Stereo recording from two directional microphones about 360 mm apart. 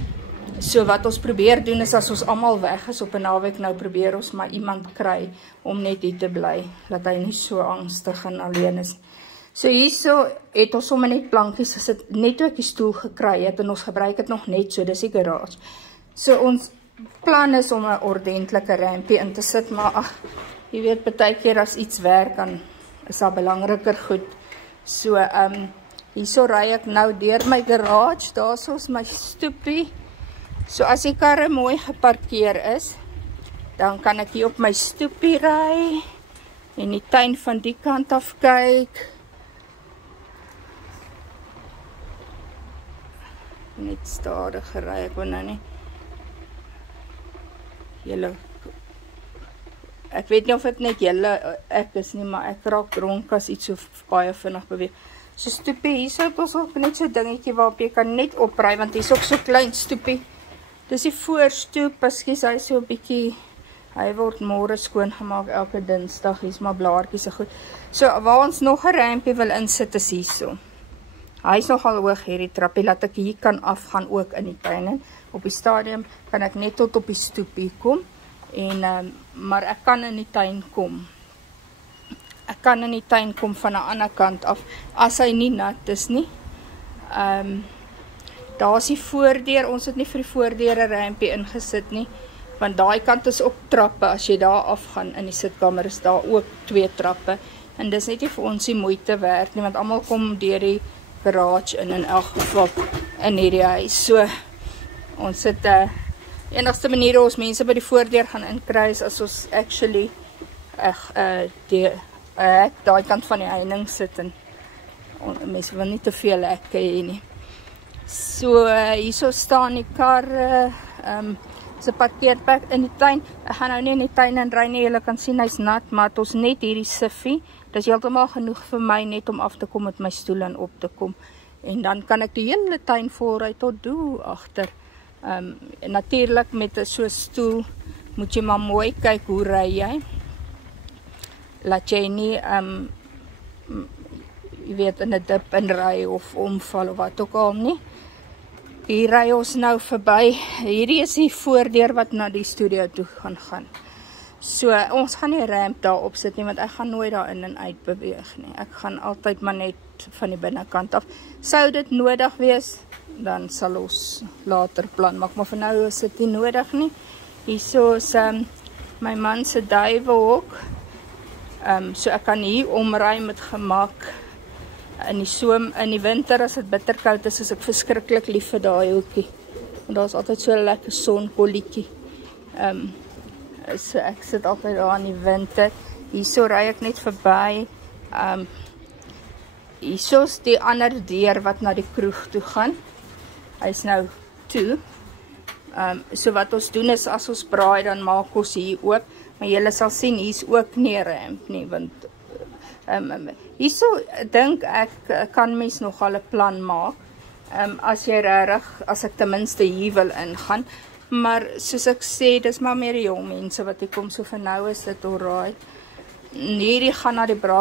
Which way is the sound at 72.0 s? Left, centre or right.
Centre.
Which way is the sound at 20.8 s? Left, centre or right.
Centre.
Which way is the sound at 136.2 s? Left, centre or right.
Centre.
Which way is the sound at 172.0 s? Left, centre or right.
Centre.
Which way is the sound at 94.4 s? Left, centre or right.
Centre.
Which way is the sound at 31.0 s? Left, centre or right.
Centre.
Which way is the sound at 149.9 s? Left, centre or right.
Centre.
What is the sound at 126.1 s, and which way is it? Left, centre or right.
Speech, centre.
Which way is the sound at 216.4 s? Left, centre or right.
Centre.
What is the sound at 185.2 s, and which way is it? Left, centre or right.
Speech, centre.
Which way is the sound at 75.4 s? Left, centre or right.
Centre.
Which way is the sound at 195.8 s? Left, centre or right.
Centre.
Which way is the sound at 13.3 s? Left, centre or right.
Centre.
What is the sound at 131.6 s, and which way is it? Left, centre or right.
A woman's voice, centre.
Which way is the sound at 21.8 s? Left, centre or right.
Centre.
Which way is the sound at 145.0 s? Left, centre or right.
Centre.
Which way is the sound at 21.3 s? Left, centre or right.
Centre.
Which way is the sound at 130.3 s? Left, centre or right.
Right.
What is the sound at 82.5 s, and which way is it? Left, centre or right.
Speech, centre.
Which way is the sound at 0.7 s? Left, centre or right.
Centre.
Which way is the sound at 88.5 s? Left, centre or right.
Centre.